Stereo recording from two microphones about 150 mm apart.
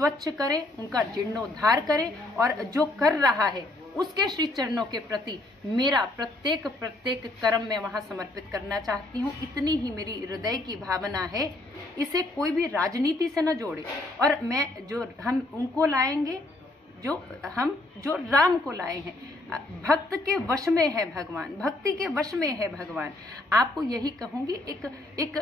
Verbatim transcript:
स्वच्छ करे, उनका जीर्णोद्धार करे और जो कर रहा है उसके श्री चरणों के प्रति मेरा प्रत्येक प्रत्येक कर्म मैं वहां समर्पित करना चाहती हूँ। इतनी ही मेरी हृदय की भावना है। इसे कोई भी राजनीति से न जोड़े और मैं जो हम उनको लाएंगे जो हम जो राम को लाए हैं। भक्त के वश में है भगवान, भक्ति के वश में है भगवान। आपको यही कहूंगी, एक एक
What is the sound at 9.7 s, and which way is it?
A woman's voice, 25° right (ahead or behind).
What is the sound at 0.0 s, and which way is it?
A woman's voice, 25° right (ahead or behind).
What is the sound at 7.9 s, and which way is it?
A woman's voice, 25° right (ahead or behind).